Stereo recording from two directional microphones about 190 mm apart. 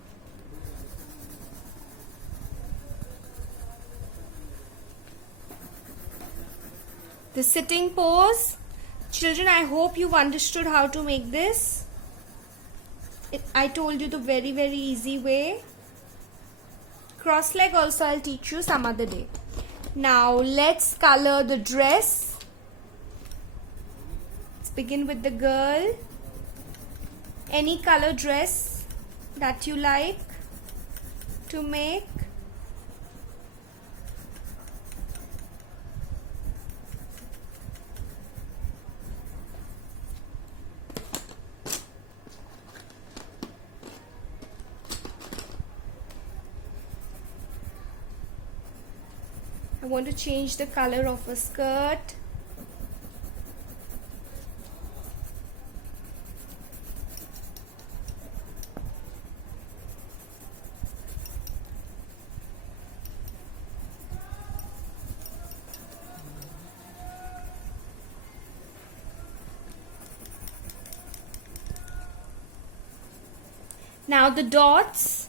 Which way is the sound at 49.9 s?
50° right (ahead or behind).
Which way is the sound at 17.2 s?
35° right (ahead or behind).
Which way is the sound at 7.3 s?
30° right (ahead or behind).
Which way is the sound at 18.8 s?
20° right (ahead or behind).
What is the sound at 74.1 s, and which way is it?
A woman's voice, 40° right (ahead or behind).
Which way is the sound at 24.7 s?
50° right (ahead or behind).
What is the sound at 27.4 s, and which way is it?
A woman's voice, 50° right (ahead or behind).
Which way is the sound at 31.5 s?
50° right (ahead or behind).